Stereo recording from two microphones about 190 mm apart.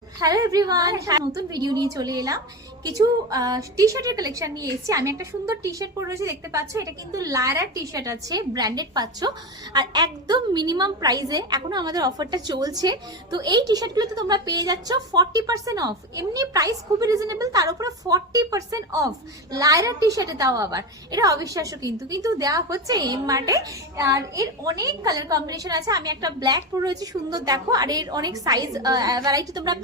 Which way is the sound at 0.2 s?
20° right (ahead or behind).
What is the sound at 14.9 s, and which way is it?
A woman's voice, 20° right (ahead or behind).